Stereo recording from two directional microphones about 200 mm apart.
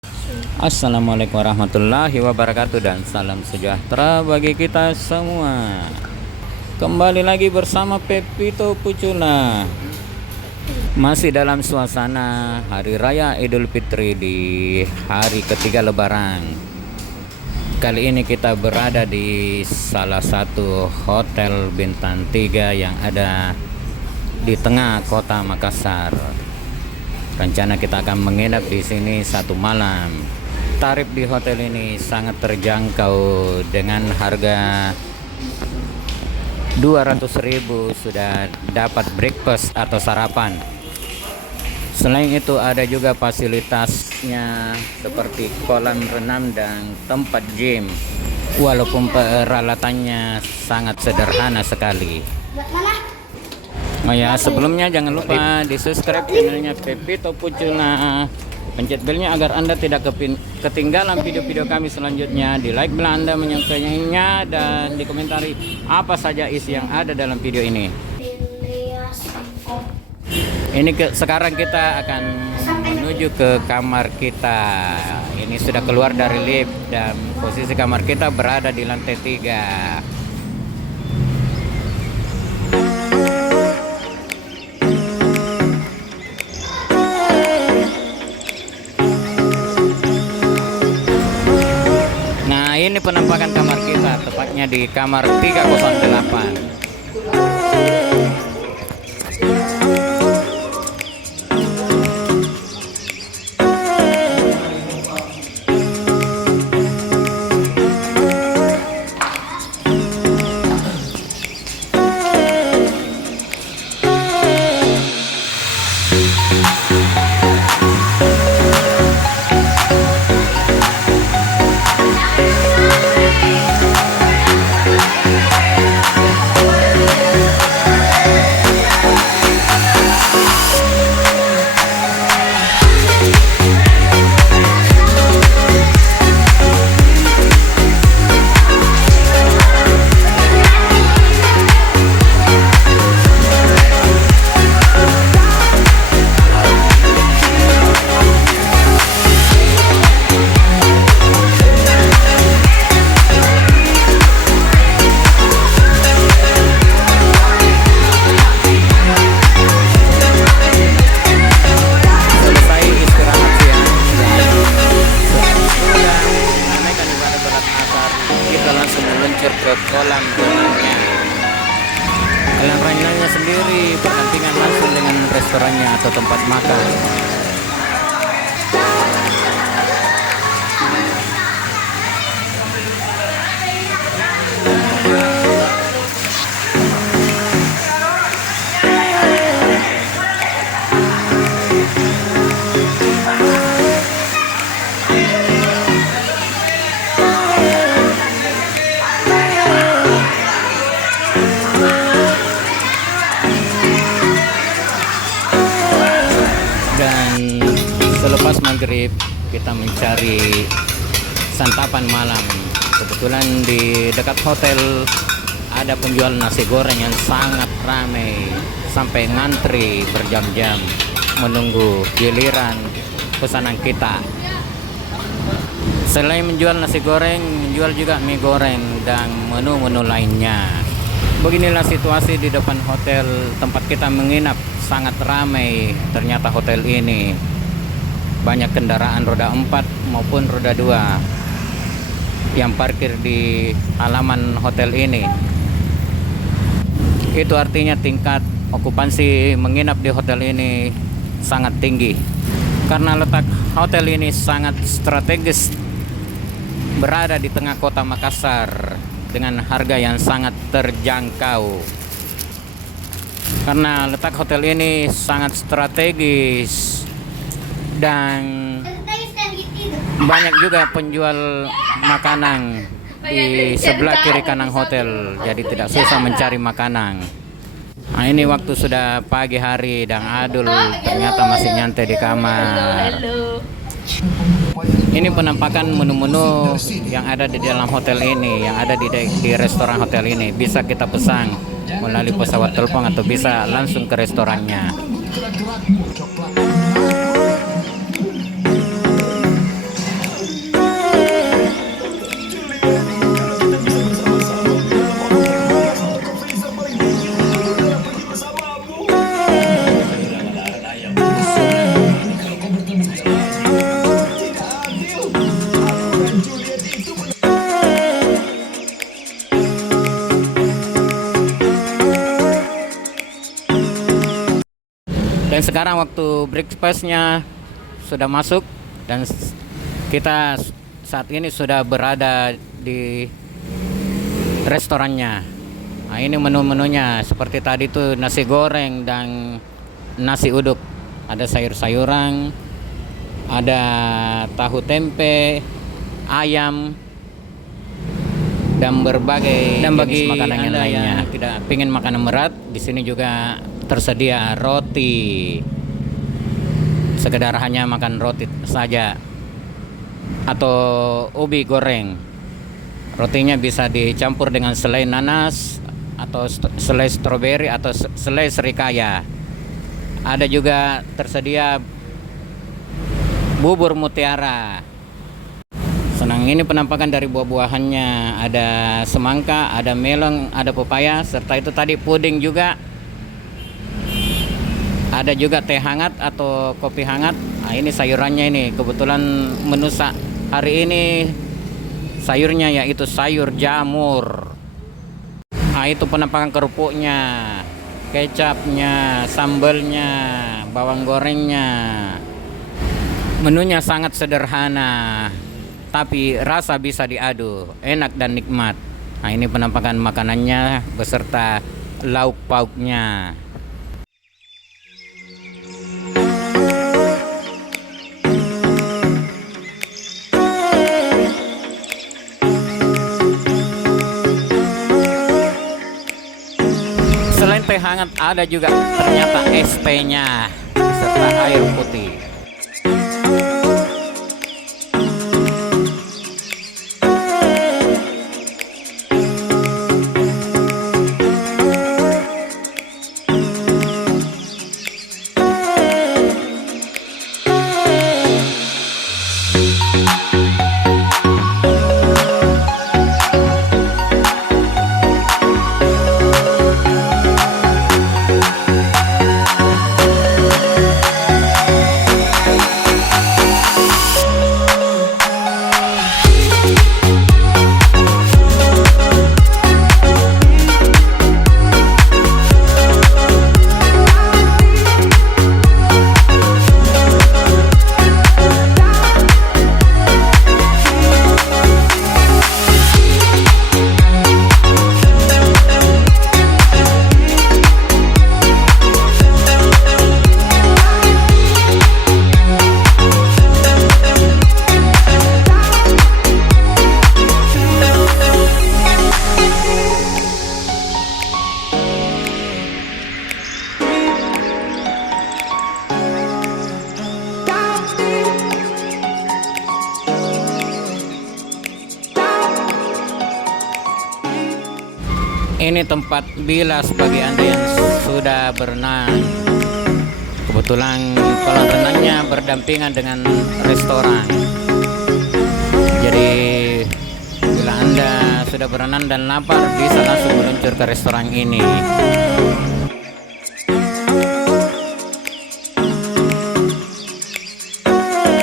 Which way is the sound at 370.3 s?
40° right (ahead or behind).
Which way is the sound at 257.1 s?
55° right (ahead or behind).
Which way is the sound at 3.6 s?
50° right (ahead or behind).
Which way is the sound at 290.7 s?
45° right (ahead or behind).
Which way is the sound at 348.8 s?
35° right (ahead or behind).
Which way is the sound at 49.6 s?
45° right (ahead or behind).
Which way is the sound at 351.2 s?
40° right (ahead or behind).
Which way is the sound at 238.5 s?
45° right (ahead or behind).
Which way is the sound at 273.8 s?
35° left (ahead or behind).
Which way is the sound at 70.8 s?
45° right (ahead or behind).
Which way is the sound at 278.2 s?
50° right (ahead or behind).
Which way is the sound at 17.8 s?
50° right (ahead or behind).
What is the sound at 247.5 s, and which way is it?
Speech, 50° right (ahead or behind).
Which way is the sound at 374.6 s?
40° right (ahead or behind).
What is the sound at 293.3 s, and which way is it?
Speech, 45° right (ahead or behind).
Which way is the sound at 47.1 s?
50° right (ahead or behind).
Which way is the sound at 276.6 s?
55° right (ahead or behind).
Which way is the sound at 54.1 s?
50° right (ahead or behind).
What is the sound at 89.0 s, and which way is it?
Music, centre (ahead or behind).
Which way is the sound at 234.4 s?
45° right (ahead or behind).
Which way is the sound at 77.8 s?
45° right (ahead or behind).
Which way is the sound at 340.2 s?
40° right (ahead or behind).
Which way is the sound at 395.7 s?
45° right (ahead or behind).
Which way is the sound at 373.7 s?
40° right (ahead or behind).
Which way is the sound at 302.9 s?
Centre (ahead or behind).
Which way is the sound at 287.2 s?
45° right (ahead or behind).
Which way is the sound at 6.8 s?
30° right (ahead or behind).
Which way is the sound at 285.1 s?
45° right (ahead or behind).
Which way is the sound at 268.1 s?
50° right (ahead or behind).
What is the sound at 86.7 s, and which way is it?
Music, centre (ahead or behind).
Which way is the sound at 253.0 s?
55° right (ahead or behind).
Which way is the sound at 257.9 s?
50° right (ahead or behind).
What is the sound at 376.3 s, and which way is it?
Speech, 40° right (ahead or behind).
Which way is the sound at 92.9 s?
Centre (ahead or behind).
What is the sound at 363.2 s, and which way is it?
Speech, 35° right (ahead or behind).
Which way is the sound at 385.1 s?
40° right (ahead or behind).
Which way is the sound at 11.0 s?
50° right (ahead or behind).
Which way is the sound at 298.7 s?
Centre (ahead or behind).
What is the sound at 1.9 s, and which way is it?
Speech, 50° right (ahead or behind).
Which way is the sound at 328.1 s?
45° right (ahead or behind).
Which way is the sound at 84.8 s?
Centre (ahead or behind).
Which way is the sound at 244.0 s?
45° right (ahead or behind).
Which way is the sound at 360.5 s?
40° right (ahead or behind).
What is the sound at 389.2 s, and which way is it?
Speech, 30° right (ahead or behind).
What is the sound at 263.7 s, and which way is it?
Speech, 50° right (ahead or behind).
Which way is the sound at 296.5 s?
Centre (ahead or behind).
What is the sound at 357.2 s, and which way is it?
Speech, 45° right (ahead or behind).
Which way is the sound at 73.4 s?
45° right (ahead or behind).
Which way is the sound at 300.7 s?
Centre (ahead or behind).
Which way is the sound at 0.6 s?
30° right (ahead or behind).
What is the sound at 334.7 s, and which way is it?
Speech, 45° right (ahead or behind).